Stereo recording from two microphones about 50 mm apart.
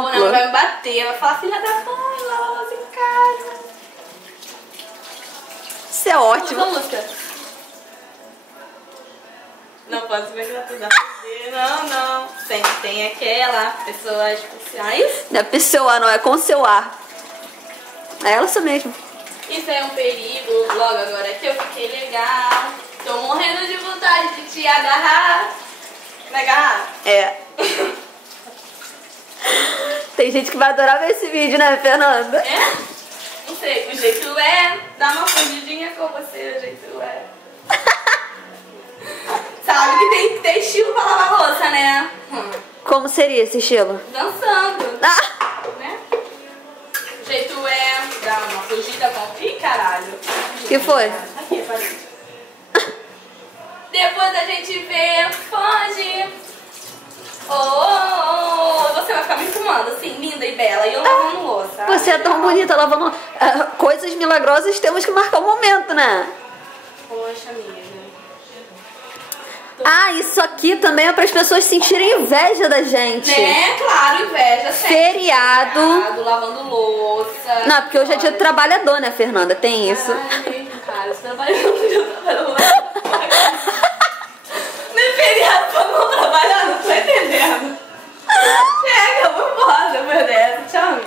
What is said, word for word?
Não, ela vai me bater, vai falar, filha da mãe, lava a louça em casa. Isso é ótimo. Não posso ver que ela precisa fazer. Não, não. Tem, tem aquela pessoa especiais. Da pessoa, não é com seu ar. É ela só mesmo. Isso é um perigo. Logo agora que eu fiquei legal. Tô morrendo de vontade de te agarrar. Me agarrar? É. Tem gente que vai adorar ver esse vídeo, né, Fernanda? É? Não sei. O jeito é. Dá uma fugidinha com você, o jeito é. Sabe que tem que ter estilo pra lavar louça, né? Hum. Como seria esse estilo? Dançando. Ah. Né? O jeito é dar uma fugida com... Ih, caralho. Que foi? Aqui, parede. Depois a gente vê, foge. Oh, oh, oh, você vai ficar me filmando assim, linda e bela, e eu lavando ah, louça. Você é tão bonita lavando... Uh, coisas milagrosas, temos que marcar um momento, né? Poxa, amiga. Ah, isso aqui também é para as pessoas sentirem inveja da gente. É, claro, inveja. Sempre. Feriado. Feriado, lavando louça. Não, porque hoje é dia de trabalhador, né, Fernanda? Tem isso. Ai, cara, você trabalha no trabalhador. Não é feriado pra não trabalhar, não tô entendendo. Chega, vambora, meu Deus. Tchau.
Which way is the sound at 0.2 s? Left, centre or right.
Centre.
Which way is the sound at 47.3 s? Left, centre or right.
Centre.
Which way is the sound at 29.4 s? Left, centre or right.
Left.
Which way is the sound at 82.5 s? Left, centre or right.
Left.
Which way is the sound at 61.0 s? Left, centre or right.
Left.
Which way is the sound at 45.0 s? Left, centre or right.
Left.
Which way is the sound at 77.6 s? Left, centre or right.
Left.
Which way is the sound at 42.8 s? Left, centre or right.
Left.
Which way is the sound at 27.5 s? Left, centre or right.
Centre.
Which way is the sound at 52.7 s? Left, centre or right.
Left.